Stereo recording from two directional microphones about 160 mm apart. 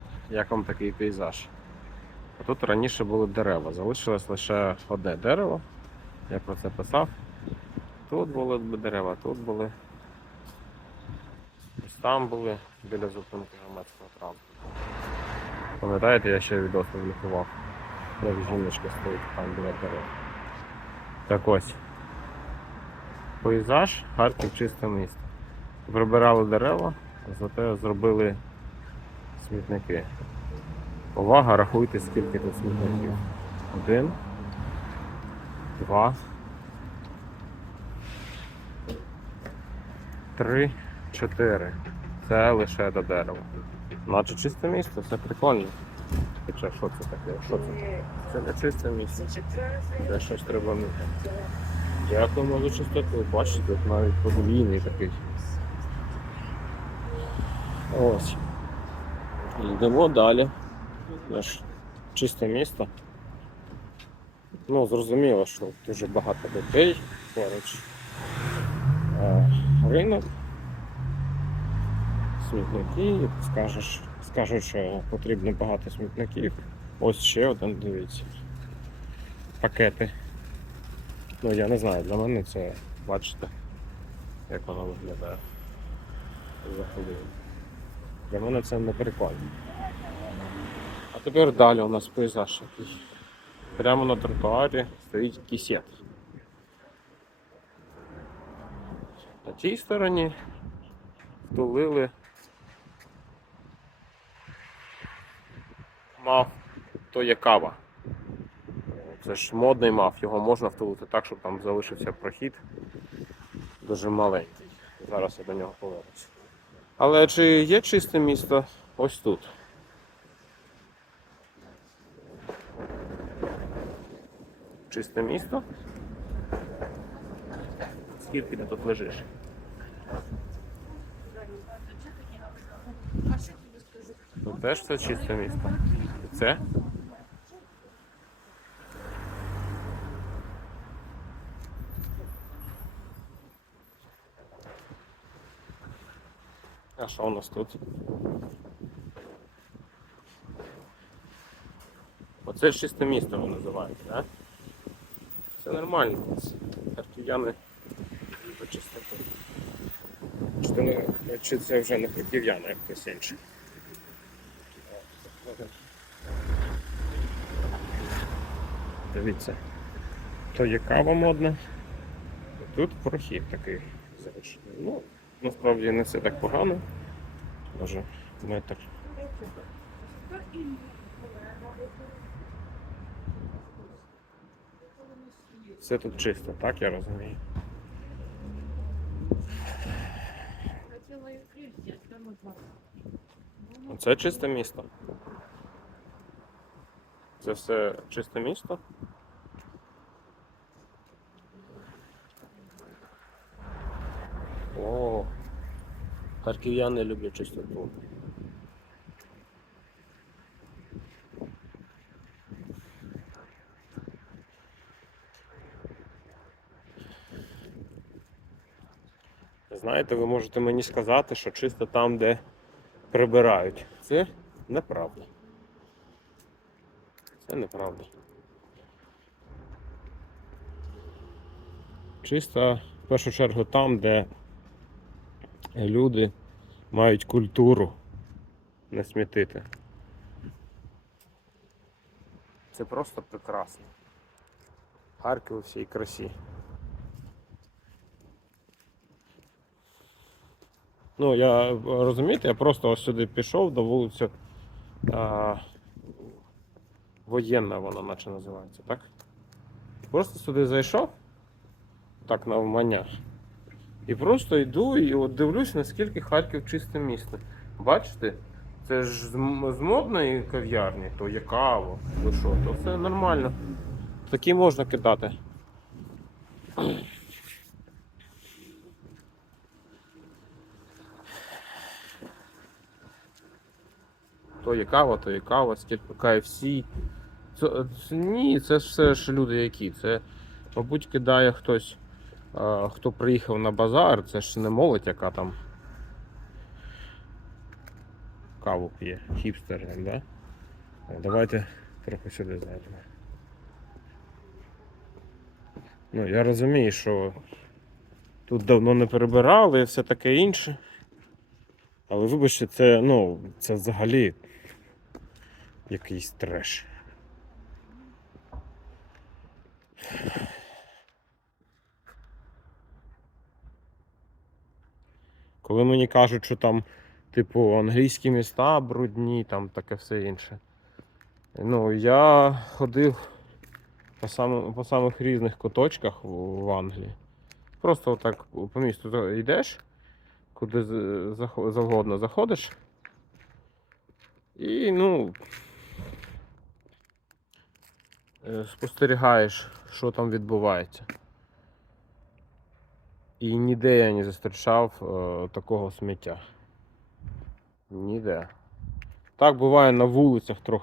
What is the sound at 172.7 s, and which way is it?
Speech, 50° left (ahead or behind).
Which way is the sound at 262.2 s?
30° left (ahead or behind).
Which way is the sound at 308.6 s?
60° left (ahead or behind).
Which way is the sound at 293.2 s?
40° left (ahead or behind).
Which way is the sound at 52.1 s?
30° left (ahead or behind).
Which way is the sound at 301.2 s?
70° left (ahead or behind).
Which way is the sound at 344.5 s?
35° left (ahead or behind).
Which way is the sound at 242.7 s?
15° left (ahead or behind).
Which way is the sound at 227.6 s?
40° left (ahead or behind).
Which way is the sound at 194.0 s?
40° left (ahead or behind).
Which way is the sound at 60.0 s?
35° left (ahead or behind).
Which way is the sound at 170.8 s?
85° left.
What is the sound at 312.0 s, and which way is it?
Speech, 45° left (ahead or behind).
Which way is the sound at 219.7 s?
40° left (ahead or behind).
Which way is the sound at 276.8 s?
35° left (ahead or behind).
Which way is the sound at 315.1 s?
90° right.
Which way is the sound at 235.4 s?
40° left (ahead or behind).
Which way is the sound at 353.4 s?
20° left (ahead or behind).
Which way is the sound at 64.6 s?
45° left (ahead or behind).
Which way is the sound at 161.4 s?
65° left (ahead or behind).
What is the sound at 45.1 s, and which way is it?
Speech, 25° left (ahead or behind).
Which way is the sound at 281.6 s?
40° left (ahead or behind).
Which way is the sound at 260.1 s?
20° left (ahead or behind).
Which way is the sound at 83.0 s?
35° left (ahead or behind).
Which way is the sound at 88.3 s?
35° left (ahead or behind).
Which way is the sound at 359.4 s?
30° left (ahead or behind).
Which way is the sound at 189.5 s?
60° left (ahead or behind).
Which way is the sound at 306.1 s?
75° left (ahead or behind).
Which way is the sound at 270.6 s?
15° left (ahead or behind).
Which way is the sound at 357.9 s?
25° left (ahead or behind).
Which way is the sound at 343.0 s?
90° right.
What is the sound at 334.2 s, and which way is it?
Speech, 25° left (ahead or behind).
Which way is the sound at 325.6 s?
40° left (ahead or behind).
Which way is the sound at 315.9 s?
50° left (ahead or behind).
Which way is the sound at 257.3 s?
30° left (ahead or behind).